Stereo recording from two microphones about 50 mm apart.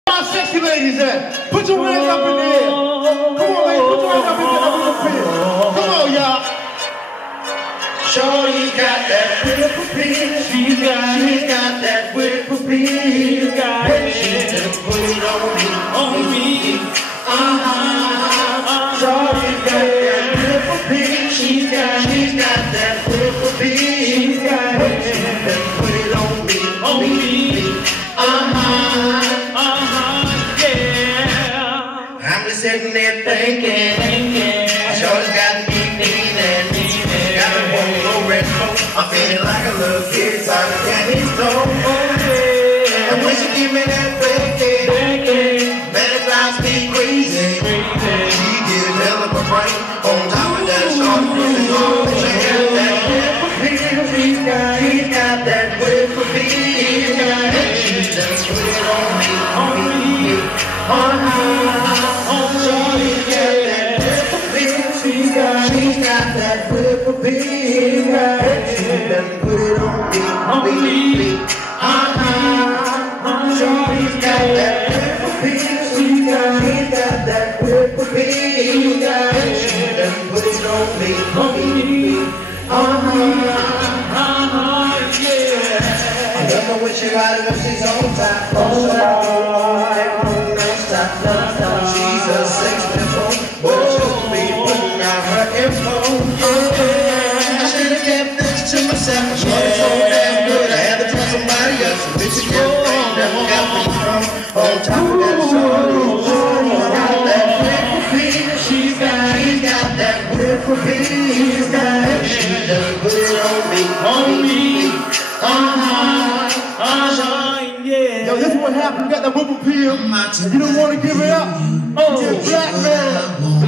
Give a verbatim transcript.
My sexy ladies there. Put your hands up in the air. Come on, ladies. Put your hands up in the air. Come on, y'all. Shorty's got that whip appeal. She's got, she's got that whip appeal. She's got when it. She just put it on me, on me. Uh-huh. Shorty's got that whip appeal. She's got, she's got that whip appeal. She's got when it. She just put it on me, on me. Uh-huh. Uh-huh. Yeah. I'm just sitting there thinking, thinking. Shorty's got me thinking, thinking. Got a whole red coat. I'm feeling like a little kid inside a candy store. Oh, yeah. And when she give me that bacon, bacon, man, it drives me crazy. crazy. She gives hell of a brain. On top of that short pussy, oh, she got that whip appeal. She's got, she's got that whip appeal. She's got it. She just put it on me, on me, on her, on shorty's got that whip appeal. She's got, she's got that whip appeal. She's got it. She just put it on me, on me, uh-huh. Shorty's got that whip appeal. She's got, she's got that whip appeal. She's got it. She just put it on me, on me, uh-huh, uh-huh, yeah. I love her when she riding up, she's on top. Oh, non-stop, non-stop. She's a sex symbol, but just be putting out her info. I should've kept this to myself. I should've told damn good. I had to tell somebody else. So bitch, you kept thinking that got me from on top of that shorty. Shorty's got that whip appeal. She's got, she's got that whip appeal. She's got it. She just put it on me, on me. Uh-huh, uh-huh, yeah. Yo, this is what happened. You got that whip appeal. You don't want to give it up. Oh, black man.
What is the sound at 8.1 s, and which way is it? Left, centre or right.
Speech, right.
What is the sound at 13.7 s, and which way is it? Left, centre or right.
Music, right.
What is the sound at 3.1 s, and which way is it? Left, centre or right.
Music, right.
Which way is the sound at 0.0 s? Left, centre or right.
Right.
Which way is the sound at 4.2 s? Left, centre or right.
Right.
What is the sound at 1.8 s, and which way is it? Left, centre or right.
Music, right.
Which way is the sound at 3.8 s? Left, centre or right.
Centre.